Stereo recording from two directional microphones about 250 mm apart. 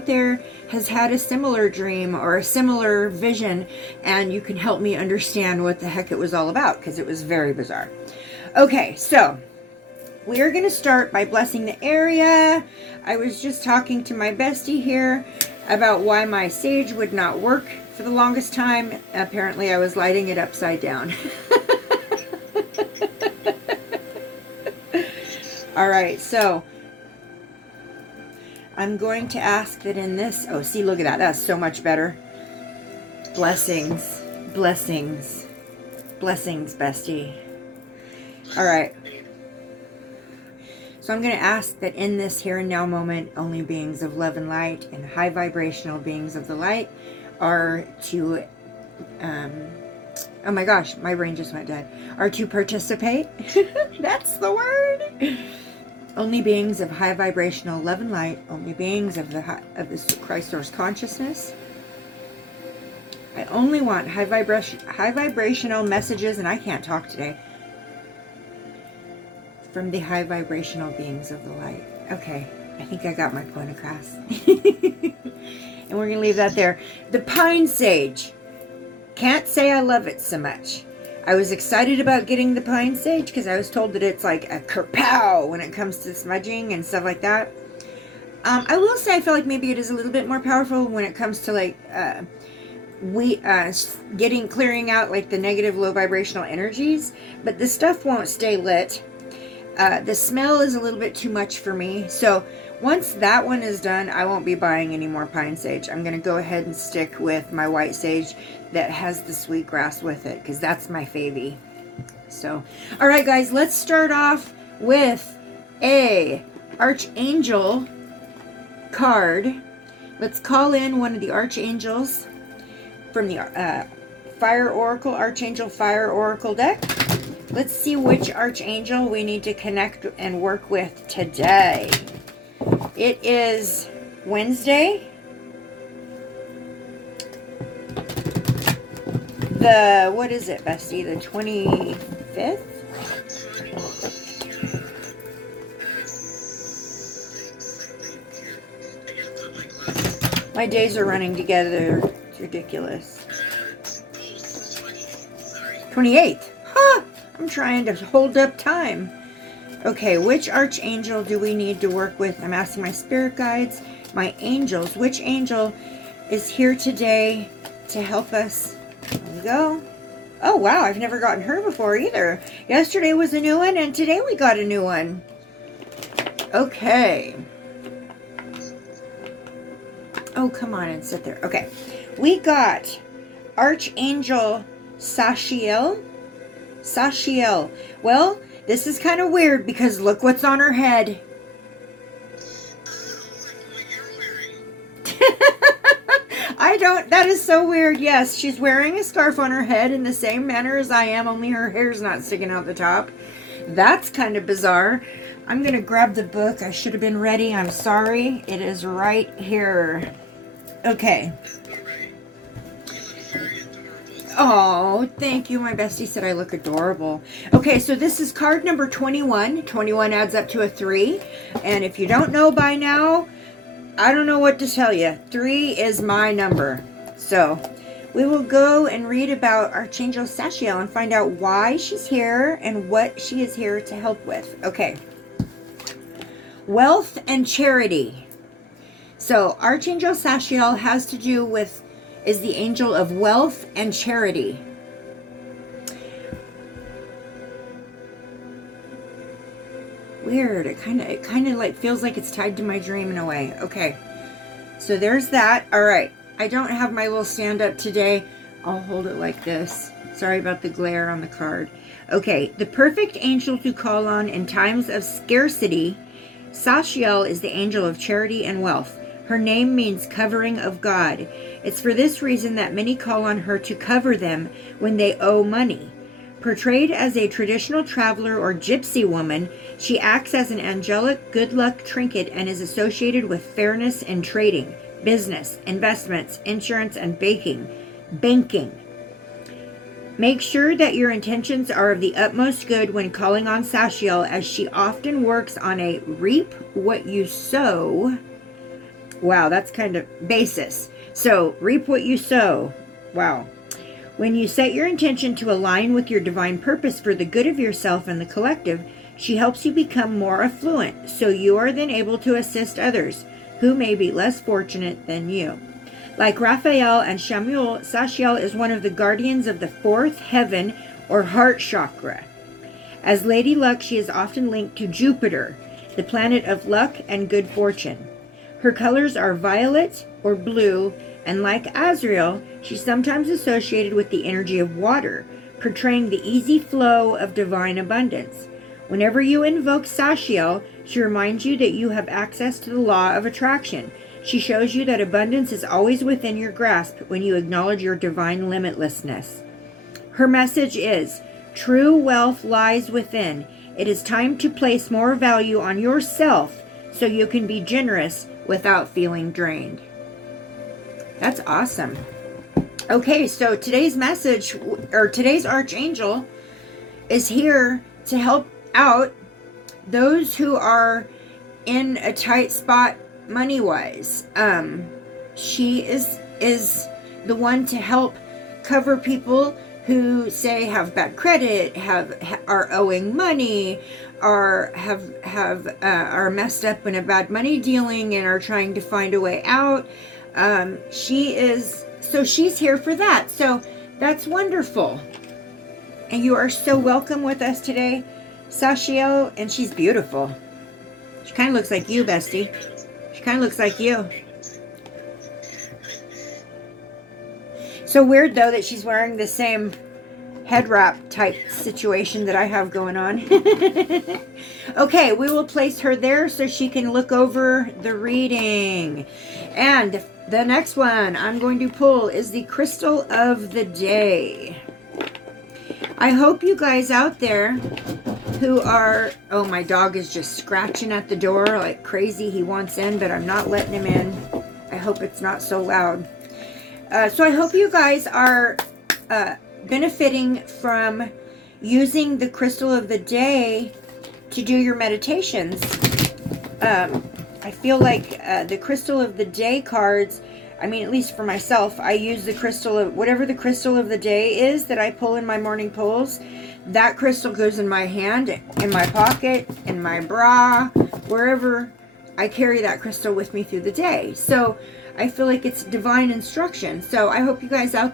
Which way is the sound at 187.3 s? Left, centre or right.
Centre.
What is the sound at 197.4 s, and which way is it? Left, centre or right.
A woman's voice, centre.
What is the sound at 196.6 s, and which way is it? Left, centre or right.
A woman's voice, right.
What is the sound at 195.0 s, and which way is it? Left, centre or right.
Music, centre.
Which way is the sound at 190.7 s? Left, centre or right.
Right.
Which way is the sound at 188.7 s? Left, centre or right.
Centre.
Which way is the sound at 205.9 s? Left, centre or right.
Centre.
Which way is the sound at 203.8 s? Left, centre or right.
Centre.